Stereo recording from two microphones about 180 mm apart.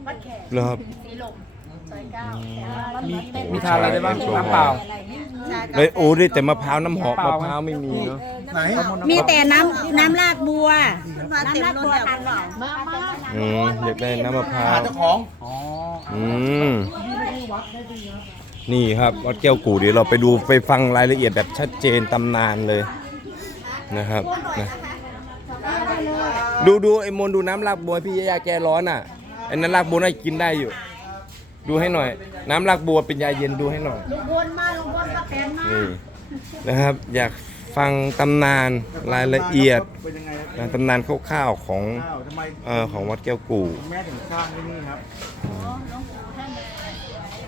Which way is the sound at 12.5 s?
20° right (ahead or behind).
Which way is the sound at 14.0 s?
20° right (ahead or behind).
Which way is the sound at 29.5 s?
Centre (ahead or behind).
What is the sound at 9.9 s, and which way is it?
A woman's voice, 70° left (ahead or behind).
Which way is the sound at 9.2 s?
55° left (ahead or behind).